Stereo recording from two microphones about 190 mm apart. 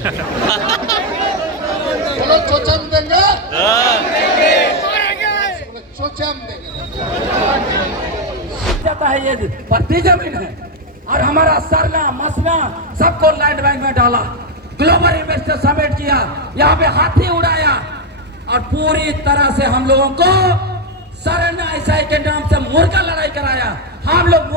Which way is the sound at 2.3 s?
50° right (ahead or behind).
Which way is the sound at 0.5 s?
20° left (ahead or behind).